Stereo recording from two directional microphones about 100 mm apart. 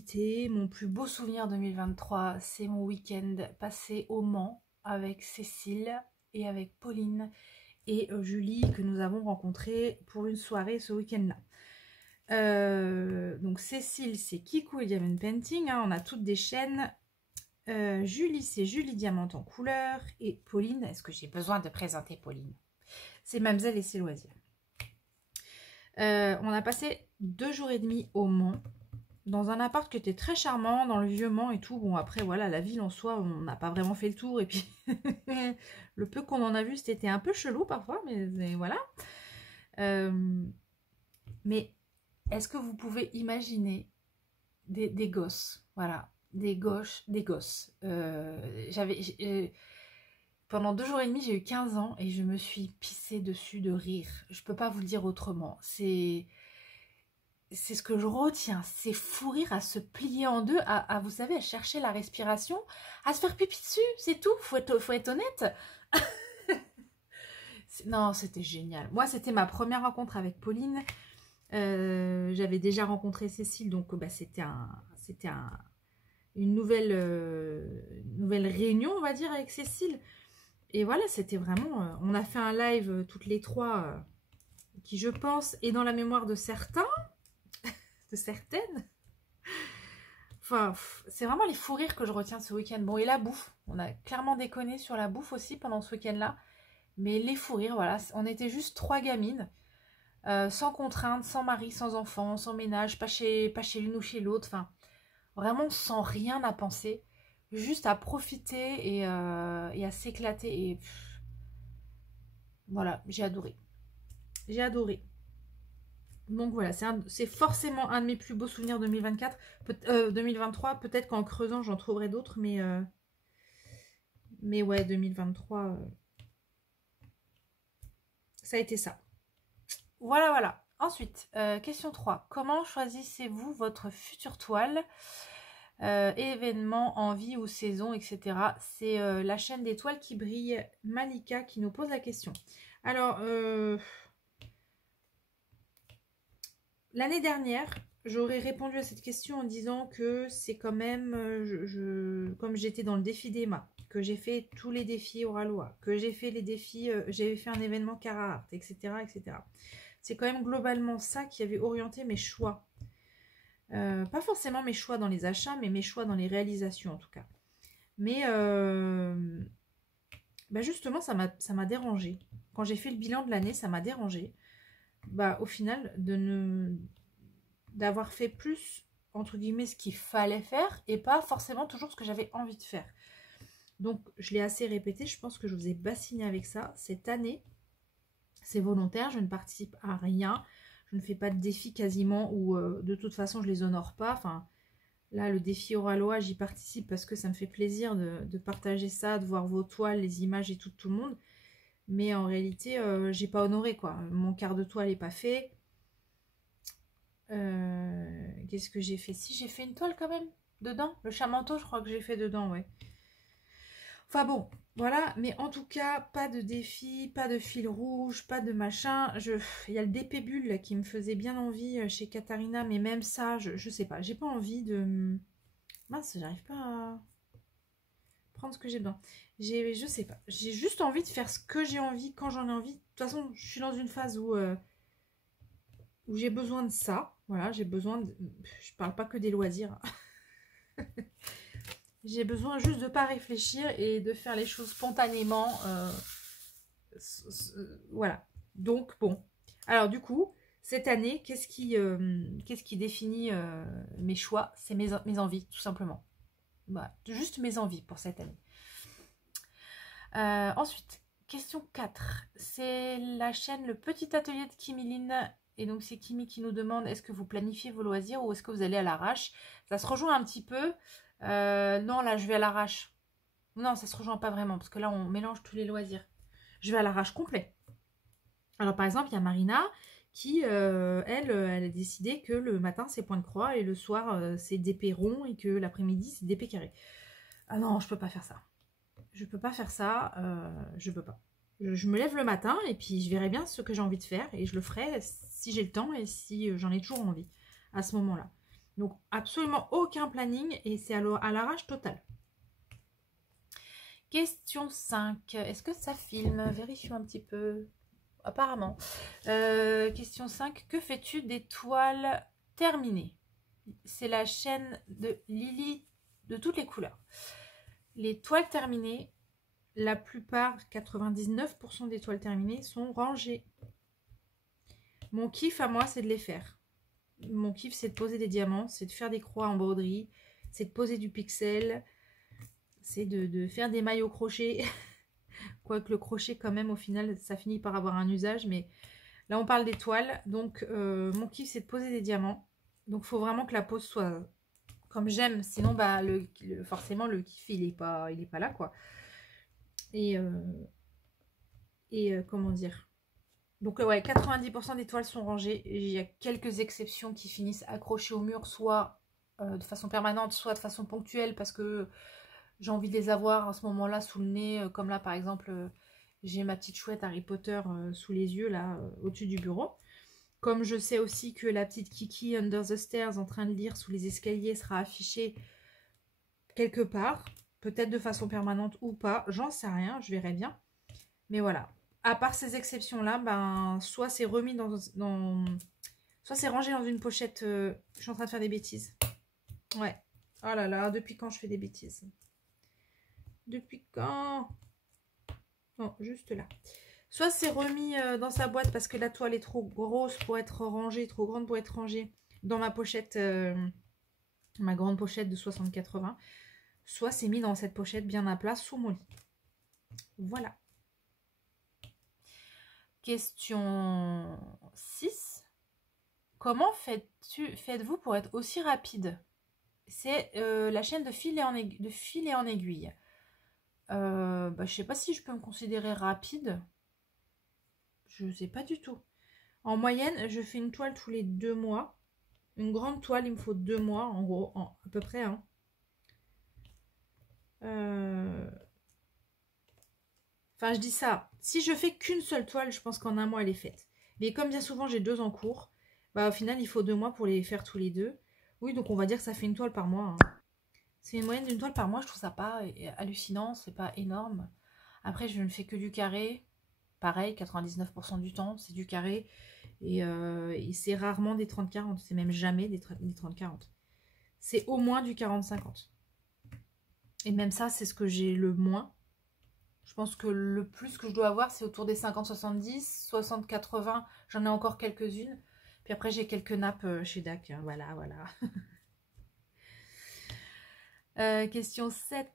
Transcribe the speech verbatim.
C'était mon plus beau souvenir deux mille vingt-trois, c'est mon week-end passé au Mans avec Cécile et avec Pauline et Julie que nous avons rencontrés pour une soirée ce week-end-là. Euh, donc Cécile c'est Kikou et Diamond Painting, hein, on a toutes des chaînes. Euh, Julie c'est Julie Diamante en couleur et Pauline, est-ce que j'ai besoin de présenter Pauline? C'est Mamselle et ses loisirs. Euh, on a passé deux jours et demi au Mans, dans un appart qui était très charmant, dans le vieux Mans et tout. Bon après voilà, la ville en soi, on n'a pas vraiment fait le tour et puis le peu qu'on en a vu c'était un peu chelou parfois, mais, mais voilà. Euh, mais est-ce que vous pouvez imaginer des, des gosses, voilà, des gosses, des gosses. Euh, j'avais euh, pendant deux jours et demi j'ai eu quinze ans et je me suis pissée dessus de rire. Je peux pas vous le dire autrement. C'est c'est ce que je retiens, c'est fou rire, à se plier en deux, à, à vous savez, à chercher la respiration, à se faire pipi dessus, c'est tout, faut être, faut être honnête. Non, c'était génial. Moi, c'était ma première rencontre avec Pauline. Euh, j'avais déjà rencontré Cécile, donc bah, c'était un, c'était un, une nouvelle, euh, nouvelle réunion, on va dire, avec Cécile. Et voilà, c'était vraiment... Euh, on a fait un live euh, toutes les trois, euh, qui, je pense, est dans la mémoire de certains, de certaines. Enfin, c'est vraiment les fous rires que je retiens de ce week-end. Bon, et la bouffe. On a clairement déconné sur la bouffe aussi pendant ce week-end-là. Mais les fous rires, voilà. On était juste trois gamines. Euh, sans contrainte, sans mari, sans enfant, sans ménage, pas chez, pas chez l'une ou chez l'autre. Enfin, vraiment sans rien à penser. Juste à profiter et, euh, et à s'éclater. Et pff, voilà, j'ai adoré. J'ai adoré. Donc voilà, c'est forcément un de mes plus beaux souvenirs deux mille vingt-quatre, peut, euh, deux mille vingt-trois. Peut-être qu'en creusant, j'en trouverai d'autres. Mais, euh, mais ouais, deux mille vingt-trois, euh, ça a été ça. Voilà, voilà. Ensuite, euh, question trois. Comment choisissez-vous votre future toile, euh, événement, envie ou saison, et cetera. C'est euh, la chaîne des toiles qui brille, Malika, qui nous pose la question. Alors, euh, l'année dernière, j'aurais répondu à cette question en disant que c'est quand même, je, je, comme j'étais dans le défi d'Emma, que j'ai fait tous les défis Oralois, que j'ai fait les défis, euh, j'avais fait un événement Carhartt, et cetera, et cetera. C'est quand même globalement ça qui avait orienté mes choix. Euh, pas forcément mes choix dans les achats, mais mes choix dans les réalisations en tout cas. Mais euh, bah justement, ça m'a dérangé. Quand j'ai fait le bilan de l'année, ça m'a dérangé. Bah, au final, de ne d'avoir fait plus, entre guillemets, ce qu'il fallait faire et pas forcément toujours ce que j'avais envie de faire. Donc, je l'ai assez répété, je pense que je vous ai bassiné avec ça. Cette année, c'est volontaire, je ne participe à rien, je ne fais pas de défi quasiment, ou euh, de toute façon je les honore pas. Enfin, là le défi Oralois, j'y participe parce que ça me fait plaisir de, de partager ça, de voir vos toiles, les images et tout, tout le monde. Mais en réalité, euh, j'ai pas honoré quoi. Mon quart de toile n'est pas fait. Euh, Qu'est-ce que j'ai fait? Si, j'ai fait une toile quand même dedans. Le chat manteau, je crois que j'ai fait dedans, ouais. Enfin bon, voilà, mais en tout cas, pas de défi, pas de fil rouge, pas de machin. Je, il y a le D P Bulle là, qui me faisait bien envie chez Katharina, mais même ça, je, je sais pas, j'ai pas envie de... Mince, j'arrive pas à prendre ce que j'ai besoin. Je sais pas, j'ai juste envie de faire ce que j'ai envie, quand j'en ai envie. De toute façon, je suis dans une phase où, euh, où j'ai besoin de ça. Voilà, j'ai besoin de... Je parle pas que des loisirs. J'ai besoin juste de ne pas réfléchir et de faire les choses spontanément. Euh, voilà. Donc, bon. Alors, du coup, cette année, qu'est-ce qui, euh, qu'est-ce qui définit euh, mes choix? C'est mes, mes envies, tout simplement. Voilà, juste mes envies pour cette année. Euh, ensuite, question quatre. C'est la chaîne Le Petit Atelier de Kimiline. Et donc, c'est Kimi qui nous demande, est-ce que vous planifiez vos loisirs ou est-ce que vous allez à l'arrache? Ça se rejoint un petit peu. Euh, non, là, je vais à l'arrache. Non, ça se rejoint pas vraiment parce que là, on mélange tous les loisirs. Je vais à l'arrache complet. Alors, par exemple, il y a Marina qui, euh, elle, elle a décidé que le matin, c'est point de croix et le soir, euh, c'est d'épée rond et que l'après-midi, c'est d'épée carré. Ah non, je peux pas faire ça. Je peux pas faire ça. Euh, je peux pas. Je, je me lève le matin et puis je verrai bien ce que j'ai envie de faire et je le ferai si j'ai le temps et si j'en ai toujours envie à ce moment-là. Donc, absolument aucun planning et c'est à l'arrache totale. Question cinq. Est-ce que ça filme? Vérifions un petit peu. Apparemment. Euh, question cinq. Que fais-tu des toiles terminées? C'est la chaîne de Lily de toutes les couleurs. Les toiles terminées, la plupart, quatre-vingt-dix-neuf pour cent des toiles terminées sont rangées. Mon kiff à moi, c'est de les faire. Mon kiff, c'est de poser des diamants, c'est de faire des croix en broderie, c'est de poser du pixel, c'est de, de faire des mailles au crochet. Quoique le crochet, quand même, au final, ça finit par avoir un usage. Mais là, on parle des toiles. Donc, euh, mon kiff, c'est de poser des diamants. Donc, il faut vraiment que la pose soit comme j'aime. Sinon, bah, le, le, forcément, le kiff, il n'est pas, il est pas là, quoi. Et, euh, et euh, comment dire? Donc, ouais, quatre-vingt-dix pour cent des toiles sont rangées. Il y a quelques exceptions qui finissent accrochées au mur, soit euh, de façon permanente, soit de façon ponctuelle, parce que j'ai envie de les avoir à ce moment-là sous le nez. Euh, comme là, par exemple, euh, j'ai ma petite chouette Harry Potter euh, sous les yeux, là, euh, au-dessus du bureau. Comme je sais aussi que la petite Kiki Under the Stairs, en train de lire sous les escaliers, sera affichée quelque part. Peut-être de façon permanente ou pas, j'en sais rien, je verrai bien. Mais voilà. À part ces exceptions-là, ben, soit c'est remis dans, dans... soit c'est rangé dans une pochette. Euh, je suis en train de faire des bêtises. Ouais. Oh là là, depuis quand je fais des bêtises? Depuis quand? Non, juste là. Soit c'est remis euh, dans sa boîte parce que la toile est trop grosse pour être rangée, trop grande pour être rangée dans ma pochette, euh, ma grande pochette de soixante quatre-vingts. Soit c'est mis dans cette pochette bien à plat sous mon lit. Voilà. Question six. Comment faites-tu, faites-vous pour être aussi rapide? C'est euh, la chaîne de fil et en, aiguille, de fil et en aiguille. Euh, bah, je ne sais pas si je peux me considérer rapide. Je ne sais pas du tout. En moyenne, je fais une toile tous les deux mois. Une grande toile, il me faut deux mois, en gros, en, à peu près. Hein. Euh... Enfin, je dis ça. Si je fais qu'une seule toile, je pense qu'en un mois, elle est faite. Mais comme bien souvent, j'ai deux en cours, bah, au final, il faut deux mois pour les faire tous les deux. Oui, donc on va dire que ça fait une toile par mois. Hein. C'est une moyenne d'une toile par mois. Je trouve ça pas hallucinant. C'est pas énorme. Après, je ne fais que du carré. Pareil, quatre-vingt-dix-neuf pour cent du temps, c'est du carré. Et, euh, et c'est rarement des trente quarante. C'est même jamais des trente quarante. C'est au moins du quarante cinquante. Et même ça, c'est ce que j'ai le moins. Je pense que le plus que je dois avoir, c'est autour des cinquante soixante-dix, soixante quatre-vingts. J'en ai encore quelques-unes. Puis après, j'ai quelques nappes chez D A C. Voilà, voilà. euh, question sept.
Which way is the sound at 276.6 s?
25° left (ahead or behind).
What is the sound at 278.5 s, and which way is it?
A woman's voice, 15° left (ahead or behind).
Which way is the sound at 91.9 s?
35° left (ahead or behind).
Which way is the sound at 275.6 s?
Centre (ahead or behind).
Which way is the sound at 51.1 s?
25° left (ahead or behind).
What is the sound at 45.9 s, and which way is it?
Speech, 25° left (ahead or behind).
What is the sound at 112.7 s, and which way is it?
Speech, 25° left (ahead or behind).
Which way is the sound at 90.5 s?
15° left (ahead or behind).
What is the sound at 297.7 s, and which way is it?
A woman's voice, 20° left (ahead or behind).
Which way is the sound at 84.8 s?
25° left (ahead or behind).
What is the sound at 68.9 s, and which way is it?
Speech, 30° left (ahead or behind).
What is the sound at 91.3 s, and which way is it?
Speech, 35° left (ahead or behind).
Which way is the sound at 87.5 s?
30° left (ahead or behind).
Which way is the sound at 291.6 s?
5° left (ahead or behind).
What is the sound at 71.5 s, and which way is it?
Speech, 15° left (ahead or behind).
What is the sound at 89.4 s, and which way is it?
Gasp, 20° left (ahead or behind).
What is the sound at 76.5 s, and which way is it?
Speech, 10° left (ahead or behind).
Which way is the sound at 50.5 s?
Centre (ahead or behind).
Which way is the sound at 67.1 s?
35° left (ahead or behind).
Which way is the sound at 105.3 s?
15° left (ahead or behind).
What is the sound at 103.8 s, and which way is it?
Speech, 15° left (ahead or behind).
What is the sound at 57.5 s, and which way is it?
Speech, 25° left (ahead or behind).